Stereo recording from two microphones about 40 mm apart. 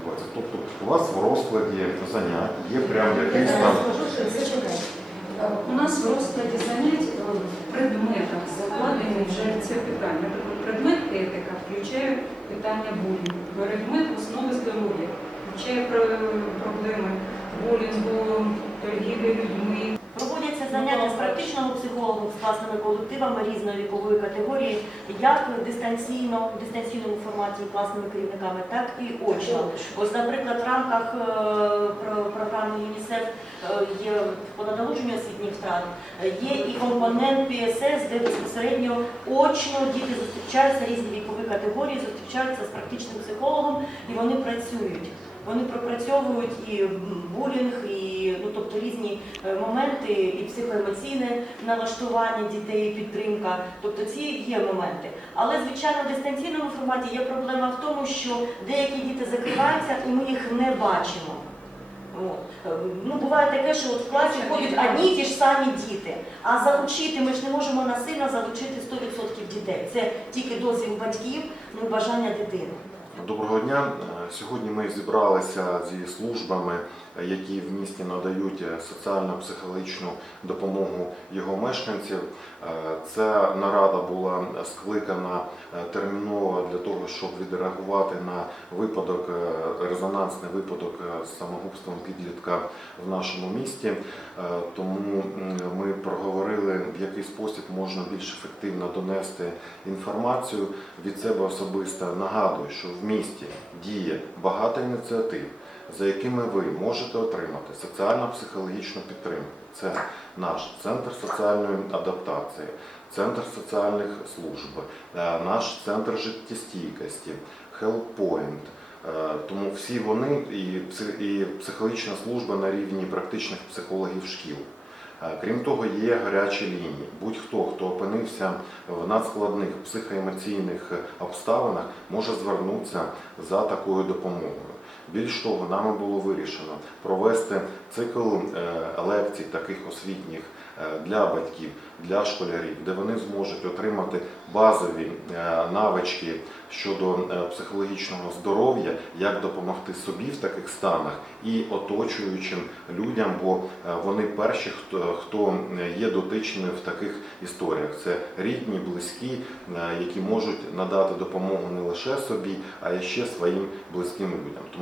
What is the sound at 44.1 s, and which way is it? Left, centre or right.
Speech, centre.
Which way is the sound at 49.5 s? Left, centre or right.
Centre.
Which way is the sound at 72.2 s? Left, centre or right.
Centre.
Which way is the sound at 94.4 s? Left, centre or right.
Centre.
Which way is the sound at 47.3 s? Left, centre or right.
Centre.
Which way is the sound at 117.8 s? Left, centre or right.
Centre.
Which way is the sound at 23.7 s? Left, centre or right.
Centre.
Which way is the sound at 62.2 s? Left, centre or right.
Centre.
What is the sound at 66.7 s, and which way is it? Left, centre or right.
Speech, centre.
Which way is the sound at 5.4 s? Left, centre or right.
Centre.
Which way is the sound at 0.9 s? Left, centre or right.
Centre.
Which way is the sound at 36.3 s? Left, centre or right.
Centre.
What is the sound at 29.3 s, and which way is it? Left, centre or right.
Speech, centre.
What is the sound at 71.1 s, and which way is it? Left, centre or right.
A woman's voice, centre.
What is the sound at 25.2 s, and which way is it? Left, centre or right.
Speech, centre.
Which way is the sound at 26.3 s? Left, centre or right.
Centre.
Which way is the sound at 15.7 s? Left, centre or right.
Centre.